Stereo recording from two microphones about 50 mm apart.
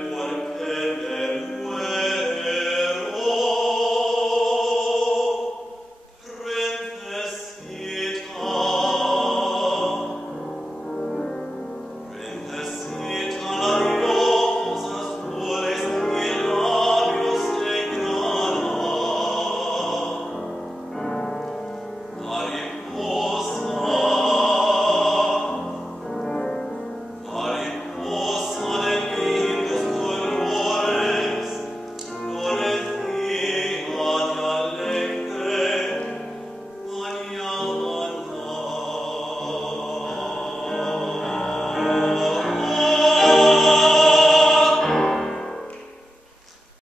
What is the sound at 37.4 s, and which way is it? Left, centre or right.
Mantra, centre.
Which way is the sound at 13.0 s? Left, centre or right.
Centre.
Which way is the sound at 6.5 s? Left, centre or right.
Centre.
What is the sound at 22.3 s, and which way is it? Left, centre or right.
Mantra, centre.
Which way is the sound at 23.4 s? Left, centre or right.
Centre.